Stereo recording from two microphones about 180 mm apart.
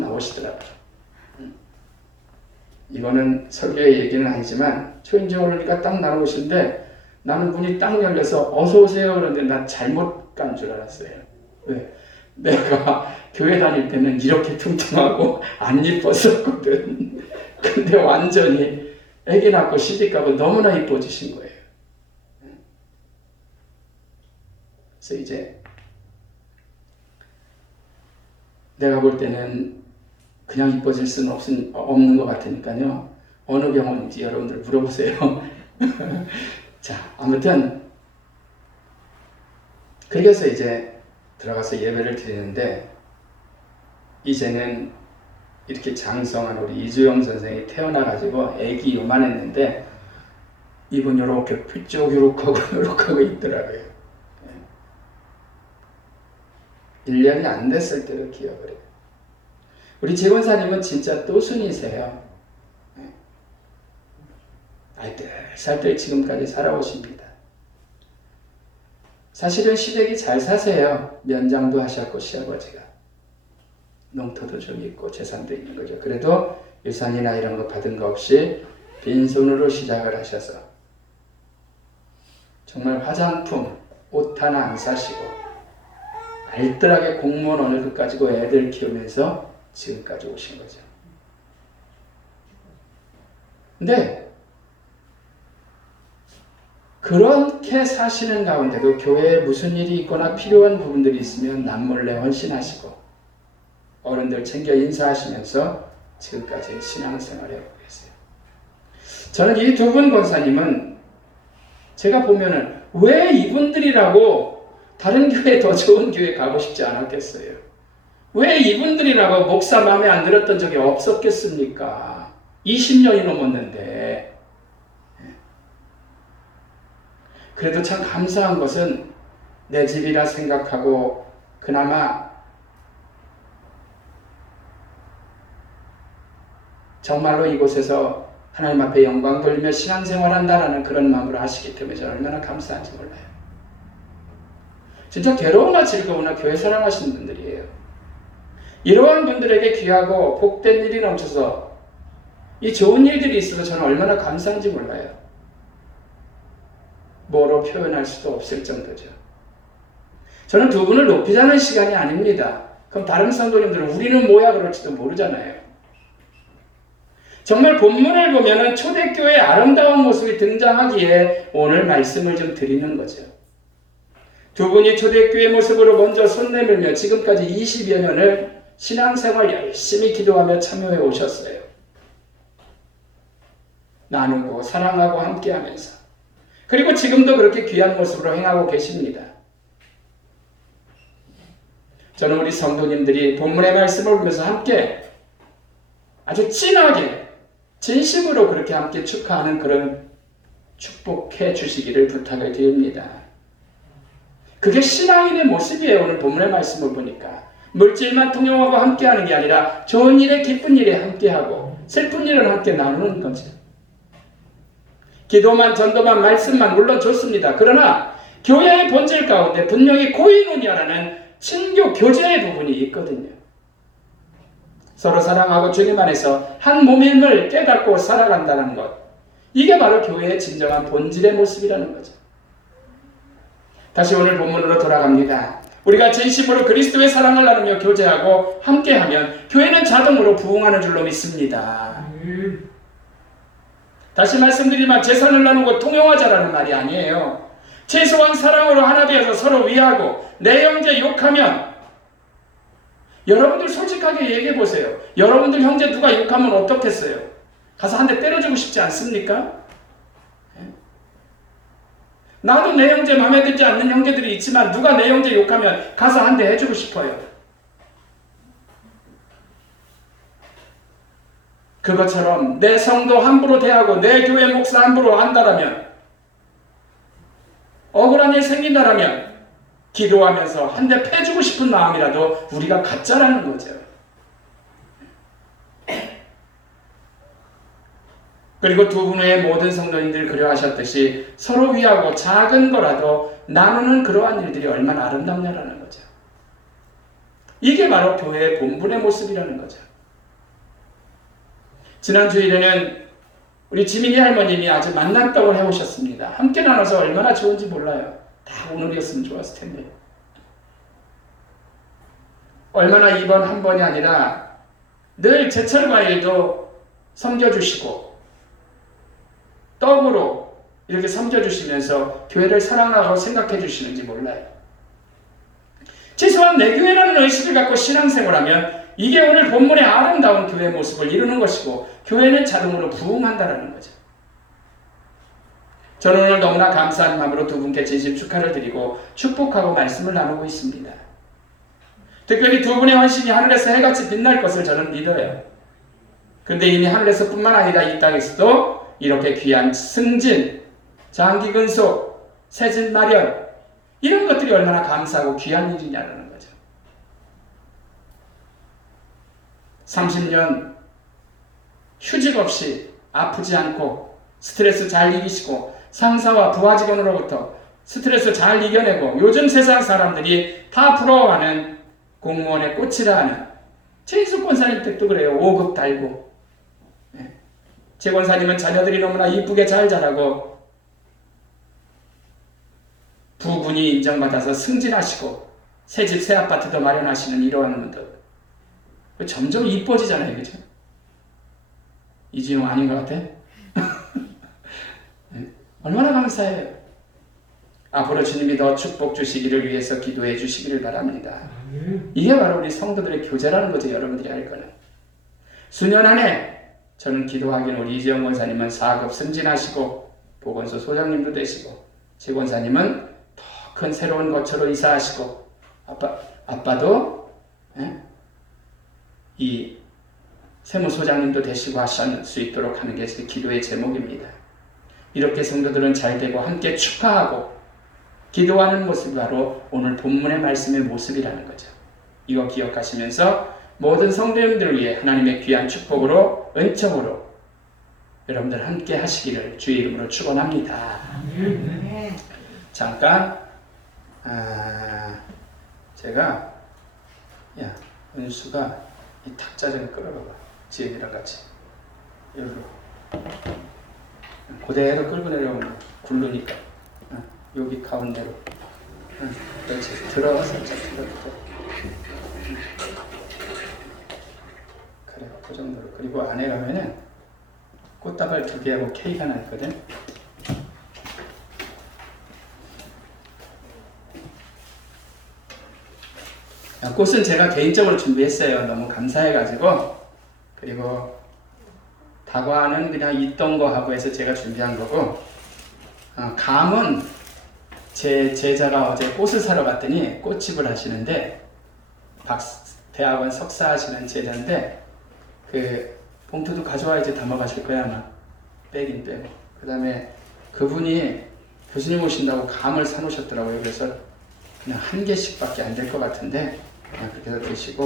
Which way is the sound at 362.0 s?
35° left (ahead or behind).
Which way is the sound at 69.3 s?
40° left (ahead or behind).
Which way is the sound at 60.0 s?
40° left (ahead or behind).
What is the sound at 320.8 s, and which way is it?
Speech, 35° left (ahead or behind).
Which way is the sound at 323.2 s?
35° left (ahead or behind).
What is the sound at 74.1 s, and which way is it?
Speech, 40° left (ahead or behind).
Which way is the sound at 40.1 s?
40° left (ahead or behind).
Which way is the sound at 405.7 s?
35° left (ahead or behind).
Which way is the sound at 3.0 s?
40° left (ahead or behind).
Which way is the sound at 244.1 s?
35° left (ahead or behind).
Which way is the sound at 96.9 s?
40° left (ahead or behind).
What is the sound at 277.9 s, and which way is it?
A man's voice, 35° left (ahead or behind).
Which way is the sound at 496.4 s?
35° left (ahead or behind).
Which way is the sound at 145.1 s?
40° left (ahead or behind).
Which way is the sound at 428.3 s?
35° left (ahead or behind).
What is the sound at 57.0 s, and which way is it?
Speech, 40° left (ahead or behind).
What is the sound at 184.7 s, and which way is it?
A man's voice, 40° left (ahead or behind).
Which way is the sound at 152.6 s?
40° left (ahead or behind).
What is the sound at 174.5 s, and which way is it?
A man's voice, 40° left (ahead or behind).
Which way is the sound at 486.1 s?
35° left (ahead or behind).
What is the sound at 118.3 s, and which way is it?
Speech, 40° left (ahead or behind).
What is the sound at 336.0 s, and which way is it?
Speech, 40° left (ahead or behind).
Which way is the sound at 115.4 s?
40° left (ahead or behind).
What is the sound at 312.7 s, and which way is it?
Speech, 35° left (ahead or behind).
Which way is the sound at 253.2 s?
35° left (ahead or behind).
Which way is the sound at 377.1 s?
40° left (ahead or behind).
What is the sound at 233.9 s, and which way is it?
A man's voice, 40° left (ahead or behind).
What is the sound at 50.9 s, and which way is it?
Speech, 40° left (ahead or behind).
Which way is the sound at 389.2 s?
35° left (ahead or behind).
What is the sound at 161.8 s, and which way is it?
A man's voice, 40° left (ahead or behind).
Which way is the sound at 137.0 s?
40° left (ahead or behind).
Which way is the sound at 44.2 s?
40° left (ahead or behind).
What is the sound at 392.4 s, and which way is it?
A man's voice, 40° left (ahead or behind).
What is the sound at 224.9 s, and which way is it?
Speech, 40° left (ahead or behind).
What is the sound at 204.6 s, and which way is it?
A woman's voice, 40° left (ahead or behind).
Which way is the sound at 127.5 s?
40° left (ahead or behind).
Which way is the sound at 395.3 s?
35° left (ahead or behind).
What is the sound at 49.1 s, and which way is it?
Speech, 40° left (ahead or behind).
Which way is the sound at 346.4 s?
35° left (ahead or behind).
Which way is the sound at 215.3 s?
40° left (ahead or behind).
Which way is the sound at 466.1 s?
35° left (ahead or behind).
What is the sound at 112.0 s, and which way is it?
A man's voice, 40° left (ahead or behind).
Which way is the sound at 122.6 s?
40° left (ahead or behind).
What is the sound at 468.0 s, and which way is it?
A man's voice, 35° left (ahead or behind).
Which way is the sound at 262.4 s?
35° left (ahead or behind).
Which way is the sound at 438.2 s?
35° left (ahead or behind).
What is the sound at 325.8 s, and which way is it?
Speech, 35° left (ahead or behind).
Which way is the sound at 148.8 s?
40° left (ahead or behind).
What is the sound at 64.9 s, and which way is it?
Speech, 40° left (ahead or behind).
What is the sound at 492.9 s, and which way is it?
A man's voice, 35° left (ahead or behind).